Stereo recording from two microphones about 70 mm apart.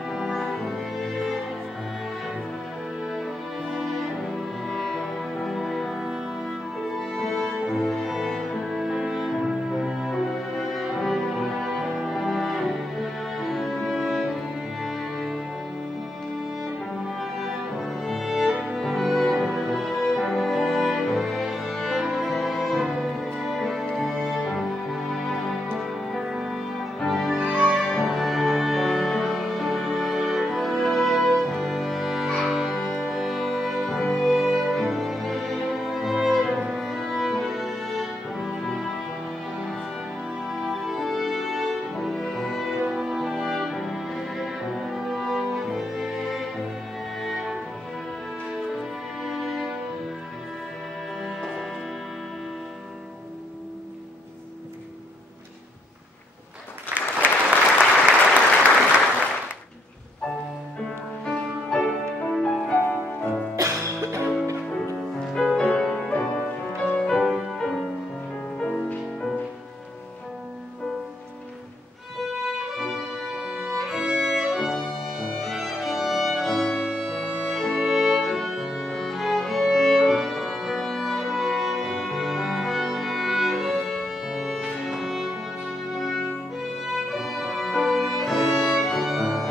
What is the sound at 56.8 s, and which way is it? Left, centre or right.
Applause, right.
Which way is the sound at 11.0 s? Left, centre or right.
Centre.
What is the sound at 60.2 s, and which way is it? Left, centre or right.
Music, centre.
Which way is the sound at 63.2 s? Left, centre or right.
Centre.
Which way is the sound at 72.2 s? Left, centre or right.
Centre.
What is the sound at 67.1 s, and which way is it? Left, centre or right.
Music, centre.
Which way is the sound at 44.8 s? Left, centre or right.
Centre.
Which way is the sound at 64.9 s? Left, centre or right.
Centre.